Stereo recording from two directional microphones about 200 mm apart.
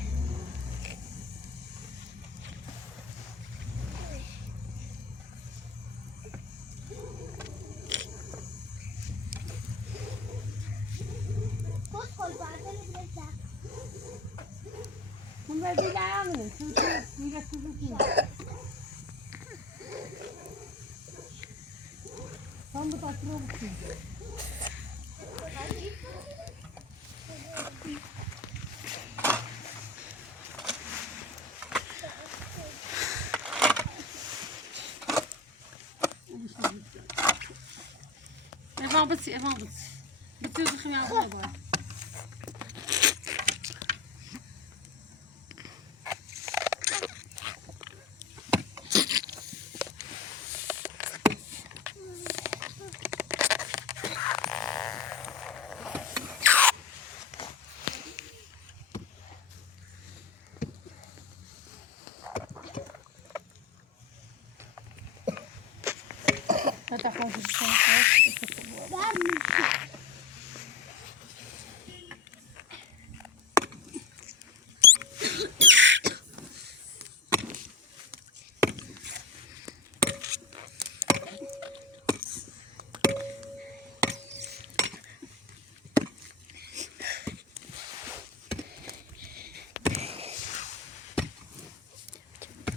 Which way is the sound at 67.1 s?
5° right (ahead or behind).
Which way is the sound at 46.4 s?
15° right (ahead or behind).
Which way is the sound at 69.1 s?
Centre (ahead or behind).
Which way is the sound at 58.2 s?
20° right (ahead or behind).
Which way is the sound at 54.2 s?
5° left (ahead or behind).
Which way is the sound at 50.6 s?
10° right (ahead or behind).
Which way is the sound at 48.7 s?
20° right (ahead or behind).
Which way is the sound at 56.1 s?
15° right (ahead or behind).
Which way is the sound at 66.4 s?
40° right (ahead or behind).